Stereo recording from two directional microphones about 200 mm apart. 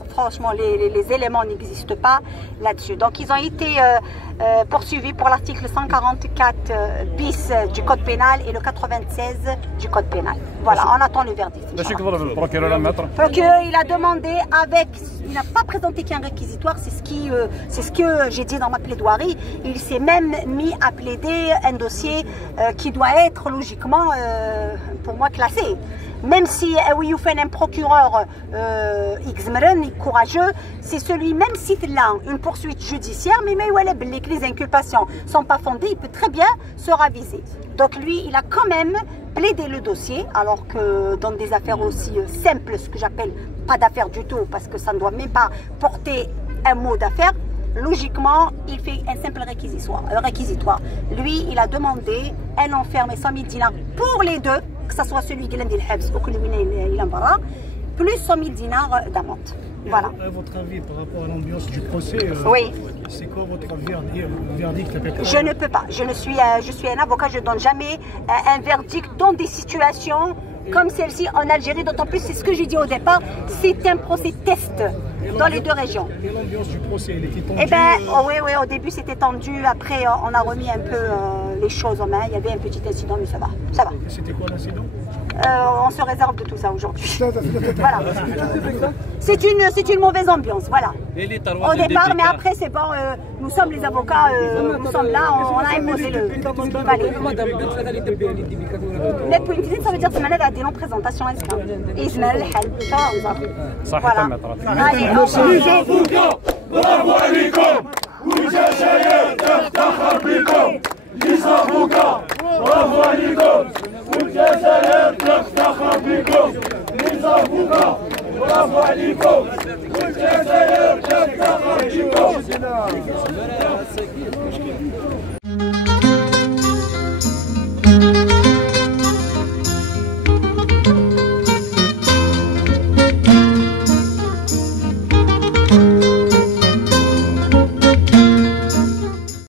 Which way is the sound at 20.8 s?
15° right (ahead or behind).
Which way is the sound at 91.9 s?
10° right (ahead or behind).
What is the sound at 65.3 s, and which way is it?
Speech, 15° right (ahead or behind).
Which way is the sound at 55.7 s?
25° right (ahead or behind).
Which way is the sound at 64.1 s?
50° left (ahead or behind).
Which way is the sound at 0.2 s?
25° right (ahead or behind).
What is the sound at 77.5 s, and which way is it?
Speech, 5° right (ahead or behind).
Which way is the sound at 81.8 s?
10° right (ahead or behind).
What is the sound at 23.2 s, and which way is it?
Speech, 15° right (ahead or behind).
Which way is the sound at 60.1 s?
50° left (ahead or behind).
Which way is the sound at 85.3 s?
10° right (ahead or behind).